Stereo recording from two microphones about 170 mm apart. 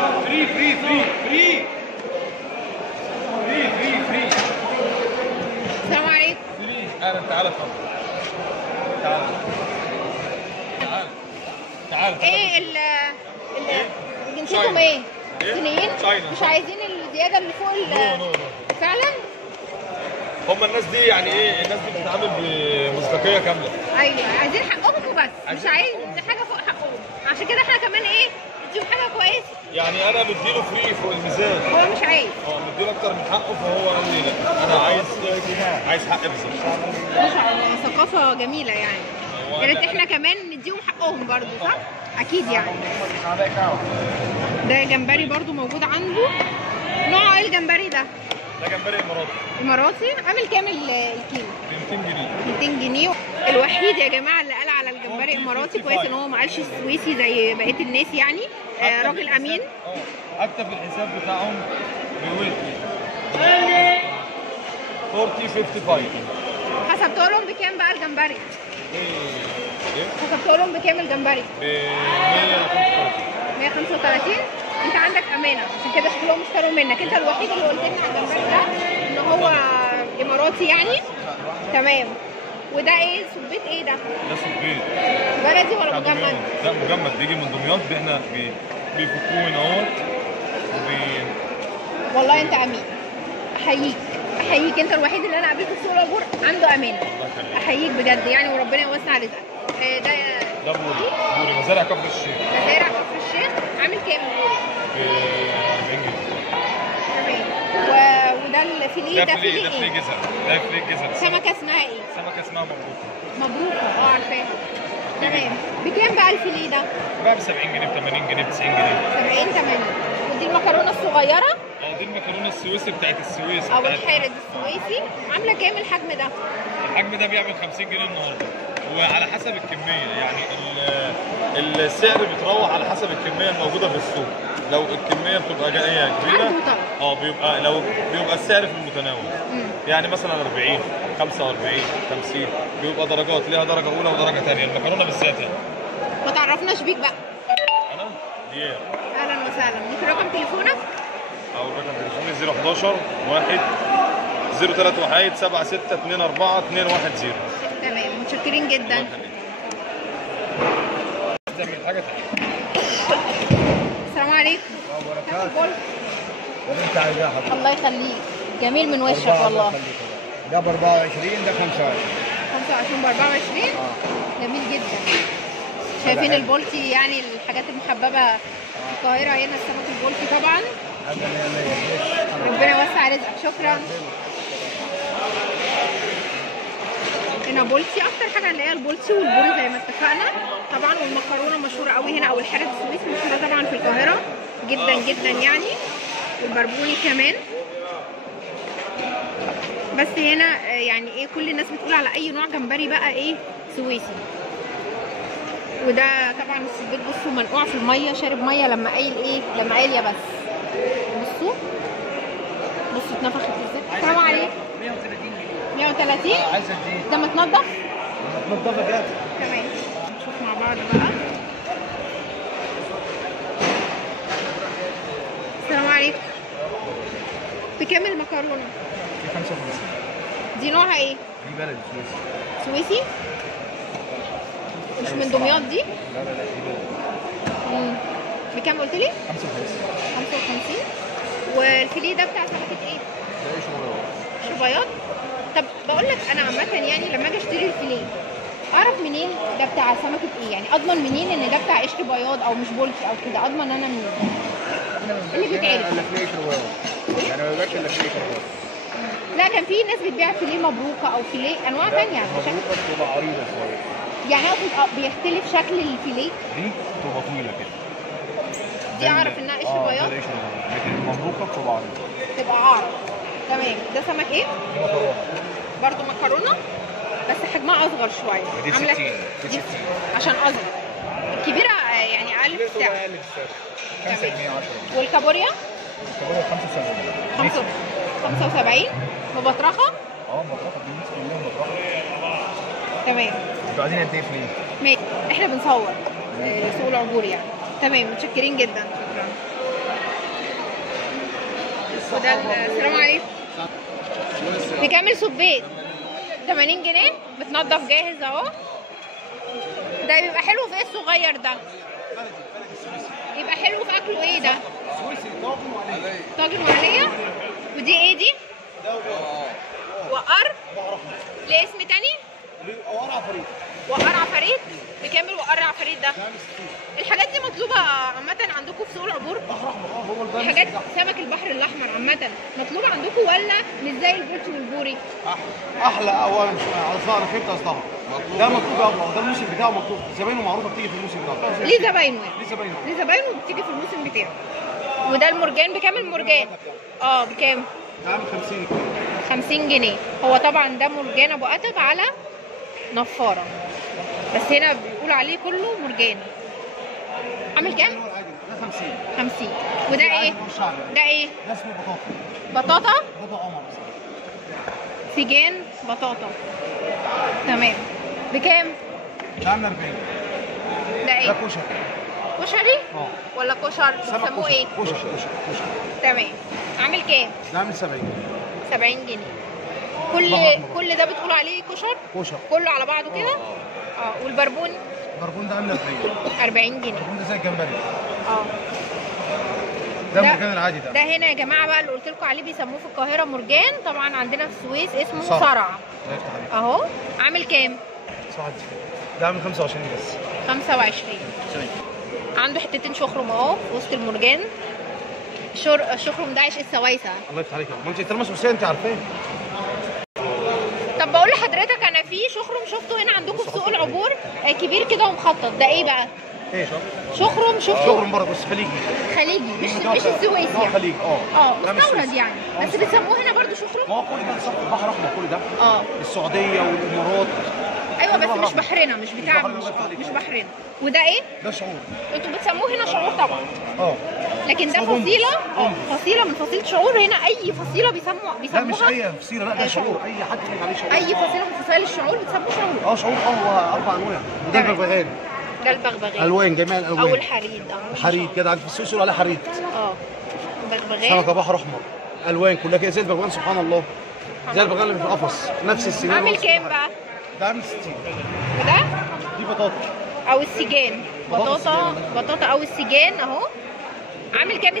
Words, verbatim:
Free, free, free, free. Free, free, free. السلام عليكم. أهلا تعالى اتفضل. تعالى. تعالى. تعالى. إيه ال ال جنسيتهم إيه؟ صينيين؟ مش عايزين الزيادة اللي فوق ال نو نو نو. فعلا؟ هم الناس دي يعني ايه؟ الناس دي بتتعامل بمصداقيه كامله. ايوه عايزين حقهم وبس، مش عايز حاجه فوق حقهم، عشان كده احنا كمان ايه؟ نديهم حاجه كويسه. يعني انا مديله فري فوق الميزان. هو مش عايز. اه مديله اكتر من حقه فهو قال لي لا انا عايز عايز حق بالظبط. ما شاء الله ثقافه جميله يعني. يا ريت احنا كمان نديهم حقهم برضه صح؟ اكيد يعني. ده جمبري برضه موجود عنده. نوع ايه الجمبري ده؟ ده جمبري اماراتي. اماراتي عامل كام الكيلو؟ مئتين جنيه. مئتين جنيه. الوحيد يا جماعه اللي قال على الجمبري اماراتي كويس ان هو ما قالش سويسي زي بقيه الناس يعني. آه راجل امين. اه حتى في الحساب بتاعهم بيقول أربعين خمسة وخمسين. حسبتوا لهم بكام بقى الجمبري؟ ايه؟ حسبتوا لهم بكام الجمبري؟ ب مية وخمسة وتلاتين. انت عندك امانه عشان كده كلهم اشتروا منك، انت الوحيد اللي قلت لنا على الجمبري ده ان هو اماراتي يعني. تمام. وده ايه؟ سبيط ايه ده؟ ده سبيط بلدي ولا مجمد؟ لا مجمد بيجي من دمياط، احنا بيفكوه هنا اهوت وبي... والله انت امين. احييك احييك، انت الوحيد اللي انا قابلته في سوق العبور عنده امانه. احييك بجد يعني، وربنا يوسع رزقك. اه ده ده بوري بوري مزارع كفر الشيخ. مزارع كفر الشيخ عامل كام؟ ب أربعين جنيه. تمام. وده الفيليه ده فيليه ايه؟ ده فيليه جزر. ده فيليه جزر. سمكه اسمها ايه؟ سمكه اسمها مبروكه. مبروكه اه عارفاها. تمام. بكام بقى الفيليه ده؟ بقى ب سبعين جنيه ب تمانين جنيه ب تسعين جنيه. سبعين تمانين. ودي المكرونه الصغيره؟ اه دي المكرونه السويسي بتاعت السويس او الحارد السويسي. عامله كام الحجم ده؟ الحجم ده بيعمل خمسين جنيه النهارده، وعلى حسب الكميه يعني السعر بيتراوح على حسب الكميه الموجوده في السوق. لو الكميه بتبقى جايه كبيره اه بيبقى لو بيبقى السعر في المتناول. مم. يعني مثلا أربعين خمسة وأربعين خمسين بيبقى درجات، ليها درجه اولى ودرجه ثانيه المكرونه بالذات يعني. ما تعرفناش بيك بقى. انا دياب. اهلا وسهلا. ممكن رقم تليفونك؟ او رقم تليفوني صفر حداشر واحد صفر تلاتة واحد سبعة ستة اتنين أربعة اتنين واحد صفر. تمام متشكرين جدا. تعمل حاجه ثانيه. السلام عليكم. وبركاته. اللي انت عايزاه حضرتك. الله يخليك. جميل من وشك والله. ده ب أربعة وعشرين ده خمسة وعشرين. خمسة وعشرين ب أربعة وعشرين؟ اه جميل جدا. شايفين البولتي يعني الحاجات المحببه في القاهره هنا السمك البولتي طبعا. ربنا يوسع رزقك. شكرا. هنا بولتي اكتر حاجه اللي هي البولتي والبوري زي ما اتفقنا طبعا، والمكرونه مشهوره قوي هنا او الحارد السويسي مشهوره طبعا في القاهره جدا جدا يعني، والبربوني كمان. بس هنا يعني ايه كل الناس بتقول على اي نوع جمبري بقى ايه سويسي. وده طبعا السبيط بصوا منقوع في الميه شارب ميه لما قايل ايه لما قايل يا بس. بصوا بصوا اتنفخت ازاي. السلام عليكم. مية وتلاتين جنيه. مية وتلاتين؟ اه عايزه دي. ده متنضف؟ متنضفه جدا. تمام. نشوف مع بعض بقى. السلام عليكم. بكام المكرونه؟ دي خمسة وخمسين. دي نوعها ايه؟ دي بلدي سويسي. سويسي؟ مش من دمياط دي؟ لا لا لا امم بكام قلت لي؟ خمسة وخمسين خمسة وخمسين. والفيليه ده بتاع سمكة ايه؟ ده شبياط. شبياط؟ طب بقول لك انا عامة يعني لما اجي اشتري الفيليه اعرف منين ده بتاع سمكة ايه؟ يعني اضمن منين ان ده بتاع قشر بياض او مش بولتي او كده؟ اضمن انا منين؟ اللي بيتعرف الا فيليه شبياط، يعني ما بيبقاش الا فيليه شبياط. لا كان في ناس بتبيع فيليه مبروكه او فيليه انواع ثانيه على فكره. مبروكه بتبقى عريضه شويه، يعني اقصد بيختلف شكل الفيليه. دي بتبقى طويله كده، دي اعرف انها قشر بياض، لكن المبروكه بتبقى عريضه بتبقى عرض. تمام. ده سمك ايه؟ دي مكرونه برضه، مكرونه بس حجمها اصغر شويه. عامله ستين عشان اصغر. الكبيره يعني اقل في السعر، اقل في السعر خمسة جنيه عشرة. والكابوريا؟ الكابوريا خمسة وسبعين. خمسة وسبعين مبطرخه؟ اه مبطرخه، دي الناس كلها مبطرخه. تمام. انتوا عايزين قد ايه فليه؟ ماشي، احنا بنصور سوق العبور يعني. تمام، متشكرين جدا. شكرا. وده السلام عليكم. بكامل سبيت؟ تمانين جنيه متنضف جاهز اهو. ده بيبقى حلو في ايه الصغير ده؟ يبقى حلو في اكله ايه ده؟ طاجن وعليه. ودي ايه دي؟ وقر. ليه اسم تاني؟ وقر عفاريت. وقر عفاريت؟ بكام الوقر عفاريت ده؟ الحاجات دي مطلوبه عامه عندكم في سوق العبور؟ الحاجات سمك البحر الاحمر عامه مطلوبه عندكم ولا مش زي البولتي والبوري؟ احلى اولا على صقر فهمت قصدها. ده مكتوب قبله، ده الموسم بتاعه مكتوب، زباينه معروفه بتيجي في الموسم ده. ليه زباينه؟ ليه زباينه؟ ليه زباينه بتيجي في الموسم بتاعه. وده المرجان بكام المرجان؟ اه بكام؟ ده عامل خمسين جنيه. خمسين جنيه. هو طبعا ده مرجان ابو قتب على نفاره، بس هنا بيقول عليه كله مرجان. عامل كام؟ ده خمسين. خمسين. وده ايه؟ ده ايه؟ ده اسمه بطاطا. بطاطا؟ بطاطا قمر. سجان بطاطا. تمام. بكام؟ ده عامل أربعين. ده ايه؟ ده كشري. كشري؟ اه. ولا كشر؟ بيسموه ايه؟ كشري. كشري. تمام. عامل كام؟ ده عامل سبعين. سبعين جنيه. كل كل ده بتقول عليه كشر؟ كشر. كله على بعضه كده؟ اه. والبربوني؟ البربون ده عامل أربعين. أربعين جنيه. البربون ده زي الجمبري. اه. ده المرجان العادي ده. ده هنا يا جماعه بقى اللي قلت لكم عليه بيسموه في القاهره مرجان، طبعا عندنا في السويس اسمه صرع. صرع. اهو. عامل كام؟ ده عامل خمسة وعشرين بس. خمسة وعشرين. عنده حتتين شخرم اهو في وسط المرجان. الشر... الشخرم ده عيش السوايسه. الله يفتح عليك، ما انت طالما سويسيه انت عارفاه. طب بقول لحضرتك انا في شخرم شفته هنا عندكم في سوق العبور كبير كده ومخطط، ده ايه بقى؟ ايه شخرم؟ شفته شخرم بره بس خليجي. خليجي مش مش السويسي. اه خليجي اه اه مستورد يعني، بس بيسموه هنا برضه شخرم. ما هو كل ده صف البحر الاحمر كل ده. اه السعوديه والامارات. ايوه بس مش بحرنا، مش بتاع مش, مش بحرنا. وده ايه؟ ده شعور. انتوا بتسموه هنا شعور طبعا. اه لكن ده فصيله اه فصيله من فصيله شعور. هنا اي فصيله بيسموها بيسموها لا مش اي فصيله، لا ده شعور. اي حد يقول عليه شعور. اي فصيله من فصائل الشعور بتسموه شعور. اه شعور. اه هو اربع انواع. وده البغبغان. ده البغبغان. الوان جميع الالوان. او الحريد. اه حريد كده في السويس يقولوا عليه حريد. اه بغبغان. سمكه بحر احمر. الوان كلها كده زي البغبغان سبحان الله. زي البغبغان اللي في القفص نفس السنان. عامل كام بقى؟ ده عامل ستين. وده؟ دي بطاطا او السجان. بطاطا بطاطا او السجان اهو. عامل كام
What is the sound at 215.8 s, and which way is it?
Speech, 35° left (ahead or behind).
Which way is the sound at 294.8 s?
35° left (ahead or behind).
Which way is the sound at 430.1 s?
80° right.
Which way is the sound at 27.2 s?
55° left (ahead or behind).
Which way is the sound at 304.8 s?
45° right (ahead or behind).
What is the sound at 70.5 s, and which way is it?
A woman's voice, 55° left (ahead or behind).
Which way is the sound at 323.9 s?
30° right (ahead or behind).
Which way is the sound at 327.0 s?
25° right (ahead or behind).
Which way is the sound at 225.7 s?
55° left (ahead or behind).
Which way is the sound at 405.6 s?
30° right (ahead or behind).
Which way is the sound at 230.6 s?
40° left (ahead or behind).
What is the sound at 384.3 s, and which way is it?
A woman's voice, 40° right (ahead or behind).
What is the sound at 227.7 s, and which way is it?
A woman's voice, 45° left (ahead or behind).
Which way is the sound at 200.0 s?
50° left (ahead or behind).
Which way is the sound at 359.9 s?
60° right (ahead or behind).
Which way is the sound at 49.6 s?
65° left (ahead or behind).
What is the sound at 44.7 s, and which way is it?
Speech, 45° left (ahead or behind).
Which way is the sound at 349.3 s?
50° right (ahead or behind).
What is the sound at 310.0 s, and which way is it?
Speech, 20° right (ahead or behind).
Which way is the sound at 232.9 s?
40° left (ahead or behind).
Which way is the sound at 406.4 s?
60° right (ahead or behind).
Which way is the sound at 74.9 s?
60° left (ahead or behind).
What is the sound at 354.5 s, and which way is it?
A woman's voice, 60° right (ahead or behind).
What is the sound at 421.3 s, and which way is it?
A woman's voice, 75° right (ahead or behind).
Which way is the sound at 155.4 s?
20° right (ahead or behind).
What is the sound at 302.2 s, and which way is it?
Speech, 70° right (ahead or behind).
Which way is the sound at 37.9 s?
50° left (ahead or behind).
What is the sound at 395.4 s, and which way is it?
A woman's voice, 30° right (ahead or behind).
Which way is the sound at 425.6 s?
90° right.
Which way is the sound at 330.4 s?
55° right (ahead or behind).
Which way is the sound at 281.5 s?
35° left (ahead or behind).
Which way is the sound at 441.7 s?
75° right (ahead or behind).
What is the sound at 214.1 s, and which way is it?
A man's voice, 30° left (ahead or behind).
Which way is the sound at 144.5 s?
75° right (ahead or behind).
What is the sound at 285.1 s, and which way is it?
A woman's voice, 40° left (ahead or behind).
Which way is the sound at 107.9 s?
45° left (ahead or behind).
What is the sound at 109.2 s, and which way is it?
Speech, 45° left (ahead or behind).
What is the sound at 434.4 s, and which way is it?
A woman's voice, 50° right (ahead or behind).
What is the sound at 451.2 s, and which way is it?
A man's voice, 30° right (ahead or behind).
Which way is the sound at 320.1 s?
30° right (ahead or behind).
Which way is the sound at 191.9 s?
45° left (ahead or behind).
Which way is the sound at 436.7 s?
30° right (ahead or behind).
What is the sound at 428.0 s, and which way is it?
Speech, 90° right.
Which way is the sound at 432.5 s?
35° right (ahead or behind).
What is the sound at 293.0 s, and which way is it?
Speech, 40° left (ahead or behind).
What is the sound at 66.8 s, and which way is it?
Chatter, 60° left (ahead or behind).